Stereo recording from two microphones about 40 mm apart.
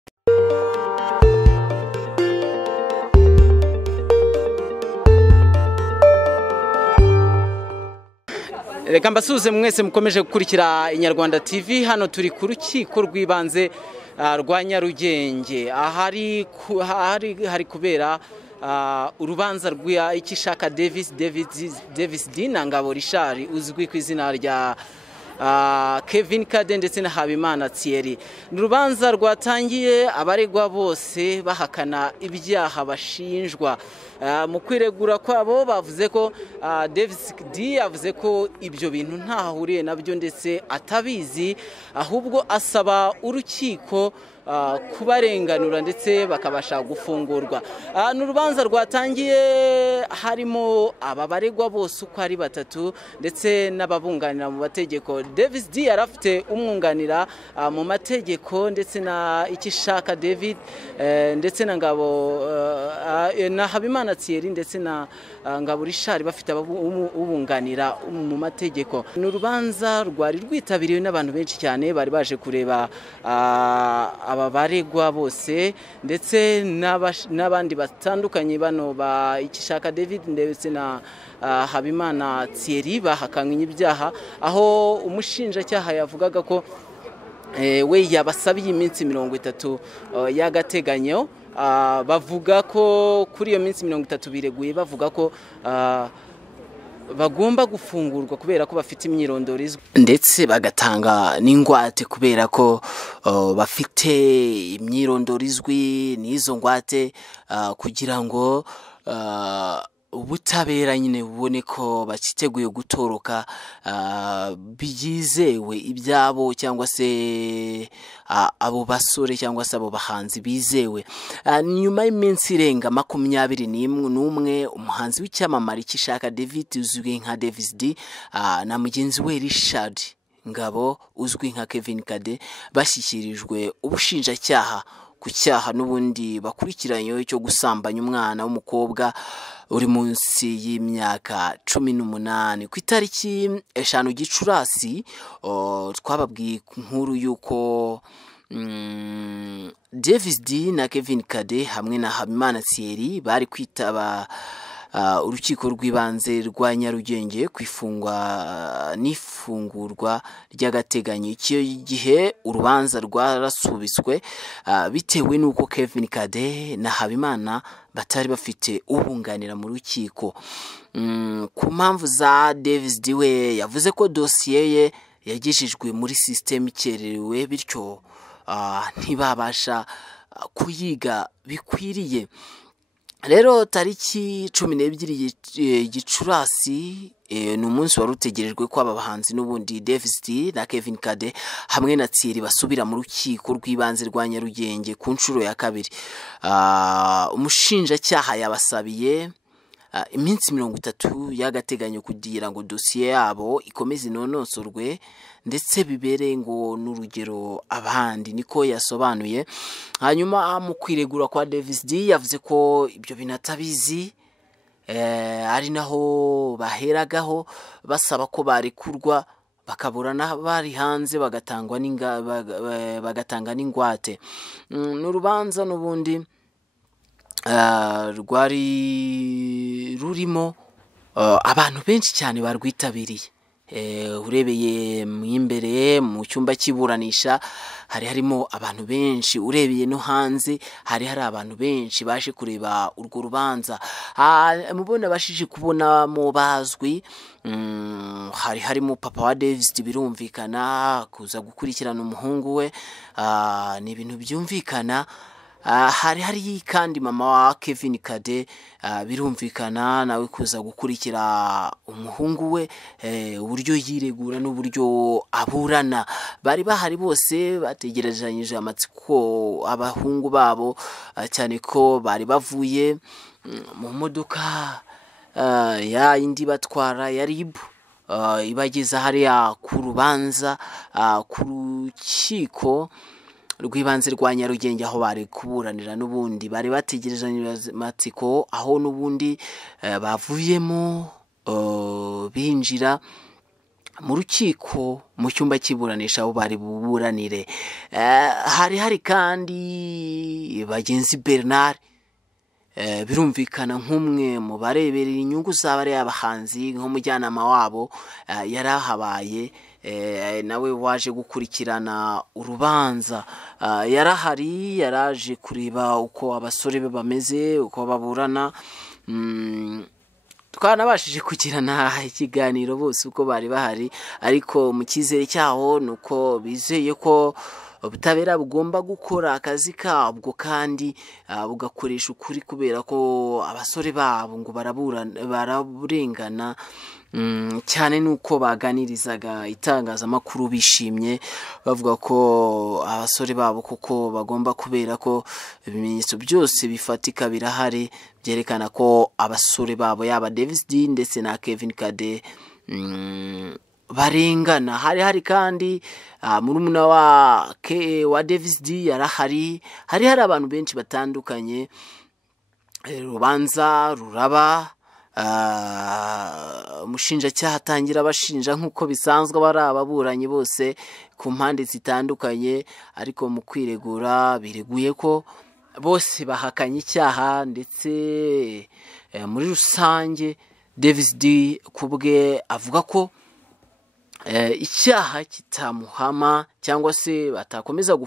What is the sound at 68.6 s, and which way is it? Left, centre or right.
Speech, centre.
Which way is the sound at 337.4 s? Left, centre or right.
Centre.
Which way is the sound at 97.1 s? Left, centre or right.
Centre.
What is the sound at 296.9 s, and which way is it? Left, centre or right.
Speech, centre.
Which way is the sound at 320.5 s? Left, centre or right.
Centre.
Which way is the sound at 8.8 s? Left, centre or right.
Centre.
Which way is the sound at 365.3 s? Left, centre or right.
Centre.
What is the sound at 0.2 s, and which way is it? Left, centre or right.
Music, centre.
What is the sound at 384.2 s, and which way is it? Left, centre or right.
Speech, right.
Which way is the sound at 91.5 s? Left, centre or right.
Centre.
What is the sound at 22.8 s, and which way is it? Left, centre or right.
Speech, centre.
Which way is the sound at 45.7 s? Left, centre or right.
Centre.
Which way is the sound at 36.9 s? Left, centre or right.
Centre.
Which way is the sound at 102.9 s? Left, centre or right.
Centre.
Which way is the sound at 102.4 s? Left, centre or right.
Centre.